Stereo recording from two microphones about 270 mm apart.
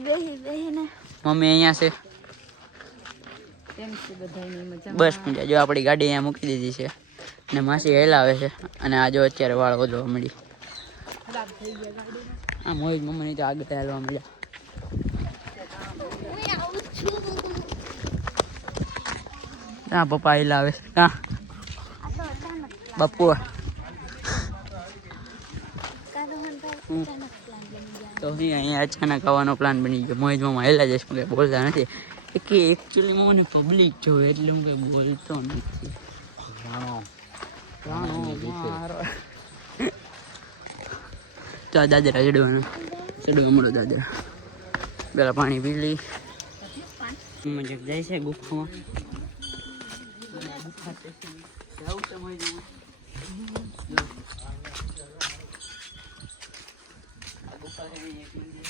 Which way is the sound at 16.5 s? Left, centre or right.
Centre.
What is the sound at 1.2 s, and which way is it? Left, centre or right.
Speech, centre.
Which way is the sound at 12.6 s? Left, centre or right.
Left.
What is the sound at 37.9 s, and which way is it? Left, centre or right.
Speech, centre.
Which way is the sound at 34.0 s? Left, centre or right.
Centre.